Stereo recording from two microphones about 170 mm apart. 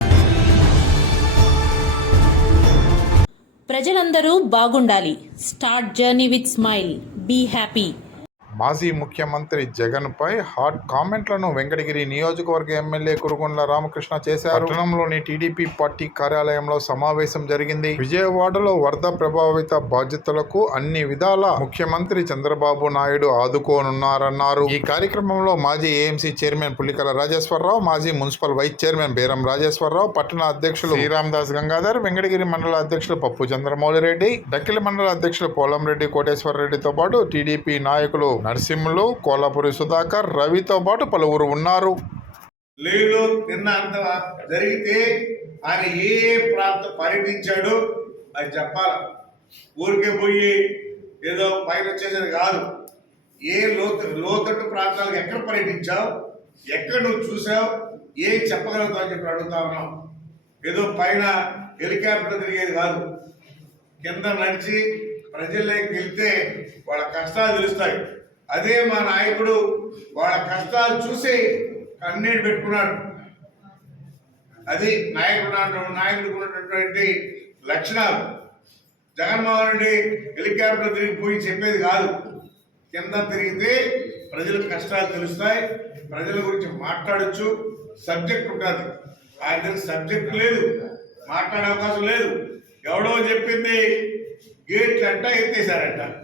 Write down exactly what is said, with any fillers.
ప్రజలందరూ బాగుండాలి. Start journey with smile. Be happy. మాజీ ముఖ్యమంత్రి జగన్ పై హాట్ కామెంట్లను వెంకటగిరి నియోజకవర్గ ఎమ్మెల్యే కురుగుండ్ల రామకృష్ణ చేశారు. పట్టణంలోని టీడీపీ పార్టీ కార్యాలయంలో సమావేశం జరిగింది. విజయవాడలో వరద ప్రభావిత బాధితులకు అన్ని విధాల ముఖ్యమంత్రి చంద్రబాబు నాయుడు ఆదుకోనున్నారన్నారు. ఈ కార్యక్రమంలో మాజీ ఏఎంసీ చైర్మన్ పులికల రాజేశ్వరరావు, మాజీ మున్సిపల్ వైస్ చైర్మన్ బేరం రాజేశ్వరరావు, పట్టణ అధ్యక్షులు శ్రీరామదాస్ గంగాధర్, వెంకటగిరి మండల అధ్యక్షులు పప్పు చంద్రమౌళిరెడ్డి, డక్కిలి మండల అధ్యక్షులు పోలంరెడ్డి కోటేశ్వరరెడ్డితో పాటు టీడీపీ నాయకులు నరసింహులు, కోలాపురి సుధాకర్, రవితో పాటు పలువురు ఉన్నారు. లేదు నిన్న అంత జరిగితే ఆయన ఏ ప్రాంతం పర్యటించాడు అది చెప్పాలి. ఊరికే పోయి ఏదో పైన వచ్చేసేది కాదు. ఏ లోతు లోతట్టు ప్రాంతాలకు ఎక్కడ పర్యటించావు, ఎక్కడ నువ్వు చూసావు, ఏం చెప్పగలుగుతావు అని చెప్పి అడుగుతా ఉన్నాం. ఏదో పైన హెలికాప్టర్ తిరిగేది కాదు. కింద నడిచి ప్రజల్లోకి వెళ్తే వాళ్ళ కష్టాలు తెలుస్తాయి. అదే మా నాయకుడు వాళ్ళ కష్టాలు చూసి కన్నీళ్ళు పెట్టుకున్నాడు. అది నాయకుడు నాయకుడికి ఉన్నటువంటి లక్షణాలు. జగన్మోహన్ రెడ్డి హెలికాప్టర్ తిరిగిపోయి చెప్పేది కాదు. కింద తిరిగితే ప్రజలకు కష్టాలు తెలుస్తాయి, ప్రజల గురించి మాట్లాడచ్చు, సబ్జెక్ట్ ఉంటుంది. ఆయన సబ్జెక్ట్ లేదు, మాట్లాడే అవకాశం లేదు. ఎవడో చెప్పింది గేట్లు అంట ఎత్తేసారంట.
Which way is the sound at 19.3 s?
5° left (ahead or behind).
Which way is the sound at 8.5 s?
10° left (ahead or behind).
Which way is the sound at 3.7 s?
35° left (ahead or behind).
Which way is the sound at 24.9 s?
15° left (ahead or behind).